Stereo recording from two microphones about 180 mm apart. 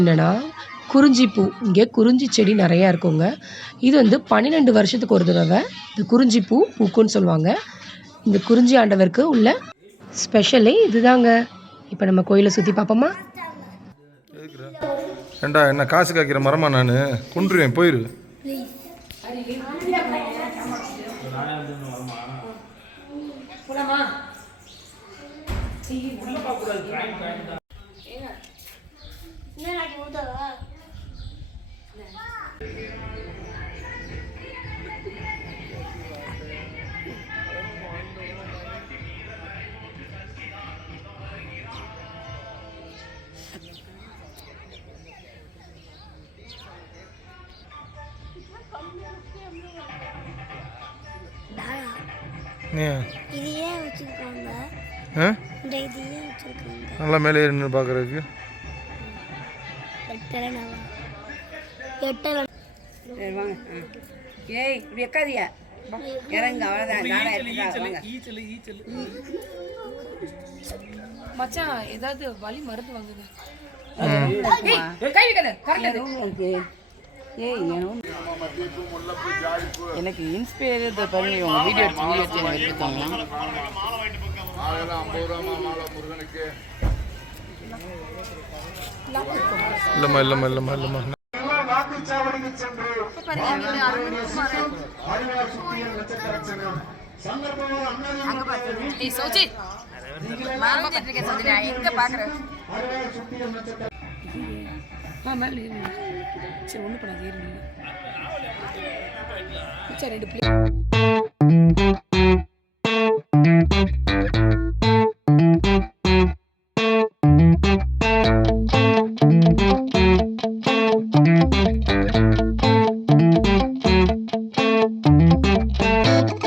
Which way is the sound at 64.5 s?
70° right (ahead or behind).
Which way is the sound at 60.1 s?
30° right (ahead or behind).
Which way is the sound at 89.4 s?
35° left (ahead or behind).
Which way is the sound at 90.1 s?
Centre (ahead or behind).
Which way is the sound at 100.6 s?
25° right (ahead or behind).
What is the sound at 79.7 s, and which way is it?
Speech, 30° right (ahead or behind).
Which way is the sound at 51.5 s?
20° right (ahead or behind).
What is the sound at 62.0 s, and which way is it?
A woman's voice, 25° right (ahead or behind).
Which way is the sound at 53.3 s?
25° right (ahead or behind).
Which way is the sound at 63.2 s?
60° right (ahead or behind).